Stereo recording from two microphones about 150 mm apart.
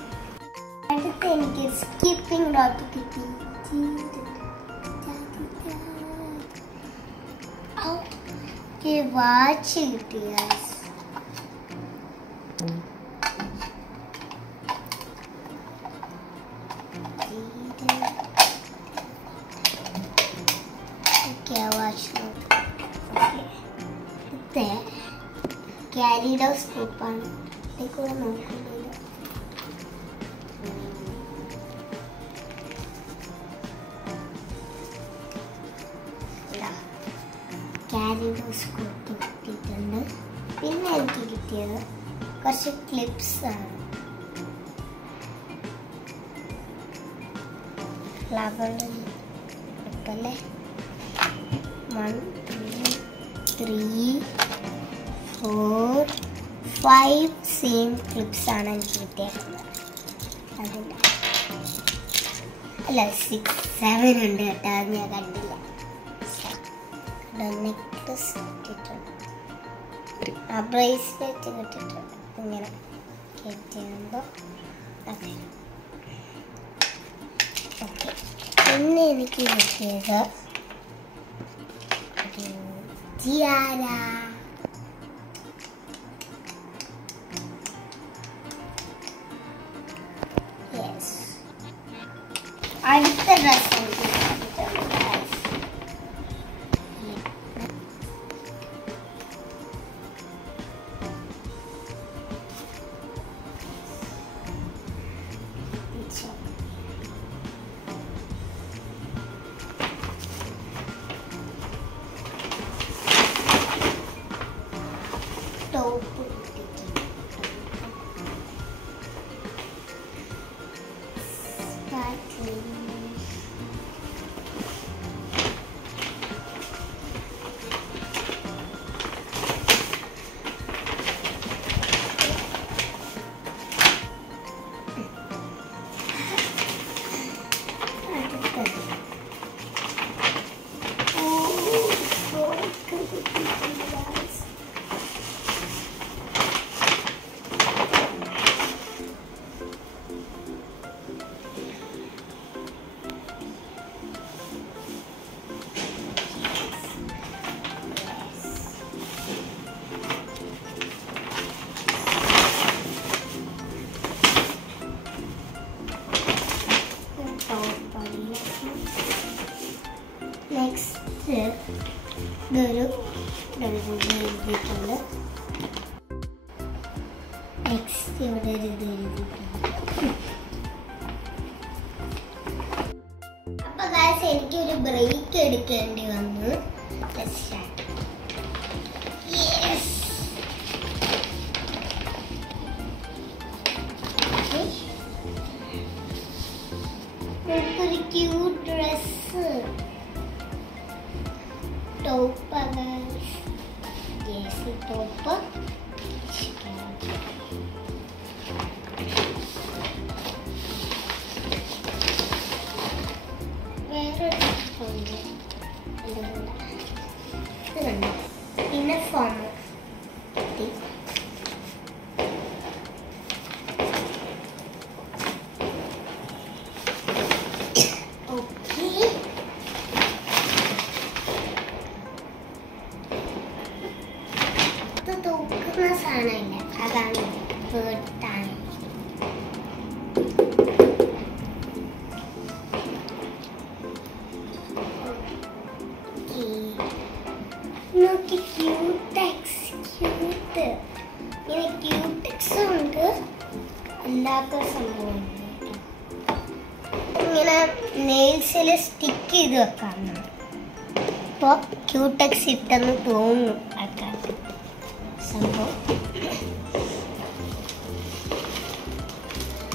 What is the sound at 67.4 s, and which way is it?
Speech, centre (ahead or behind).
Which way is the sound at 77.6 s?
Centre (ahead or behind).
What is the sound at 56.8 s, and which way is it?
A woman's voice, 20° left (ahead or behind).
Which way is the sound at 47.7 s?
Centre (ahead or behind).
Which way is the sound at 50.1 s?
15° left (ahead or behind).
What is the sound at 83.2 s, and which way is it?
A child's voice, 10° left (ahead or behind).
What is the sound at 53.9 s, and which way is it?
Speech, 20° left (ahead or behind).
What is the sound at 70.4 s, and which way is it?
Speech, 5° left (ahead or behind).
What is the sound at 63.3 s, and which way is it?
A woman's voice, 15° left (ahead or behind).